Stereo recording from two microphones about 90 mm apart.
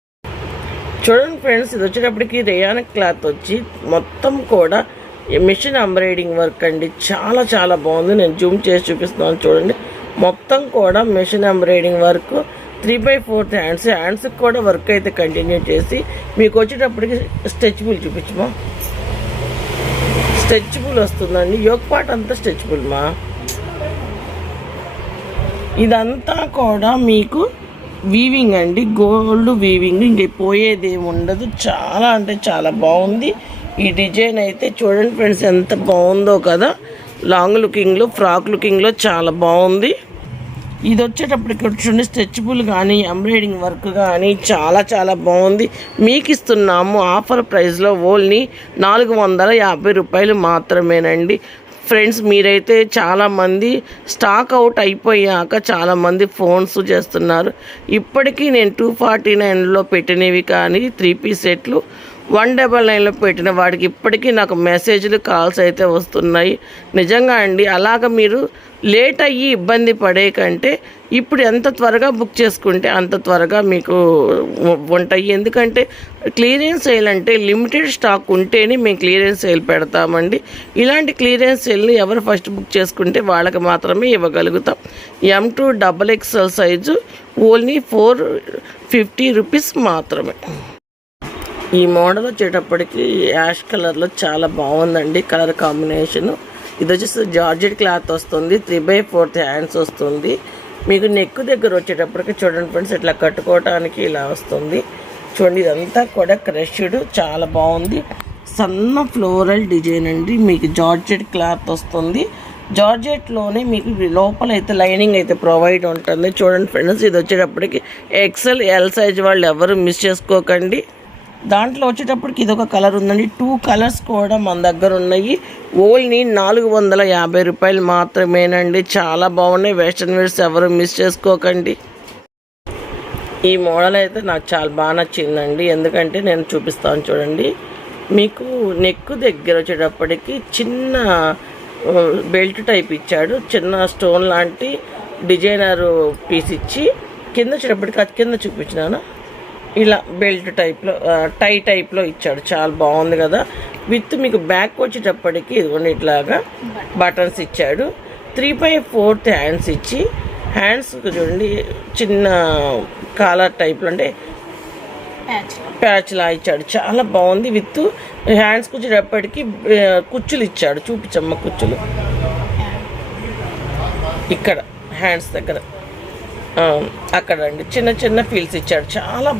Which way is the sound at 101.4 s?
20° left (ahead or behind).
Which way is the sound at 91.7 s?
20° left (ahead or behind).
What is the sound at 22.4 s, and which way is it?
A woman's voice, 25° left (ahead or behind).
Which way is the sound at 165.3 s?
5° left (ahead or behind).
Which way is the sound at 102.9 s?
20° left (ahead or behind).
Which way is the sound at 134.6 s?
20° left (ahead or behind).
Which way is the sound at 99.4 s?
35° left (ahead or behind).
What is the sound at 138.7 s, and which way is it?
Speech, 20° left (ahead or behind).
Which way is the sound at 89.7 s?
5° right (ahead or behind).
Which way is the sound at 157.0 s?
15° left (ahead or behind).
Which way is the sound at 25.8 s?
20° left (ahead or behind).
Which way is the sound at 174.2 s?
5° left (ahead or behind).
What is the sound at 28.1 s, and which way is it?
Speech, 50° right (ahead or behind).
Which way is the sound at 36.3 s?
5° left (ahead or behind).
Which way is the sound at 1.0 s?
20° left (ahead or behind).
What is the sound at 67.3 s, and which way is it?
Speech, centre (ahead or behind).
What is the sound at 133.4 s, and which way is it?
A man's voice, 20° left (ahead or behind).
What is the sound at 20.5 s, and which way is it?
Speech, 25° left (ahead or behind).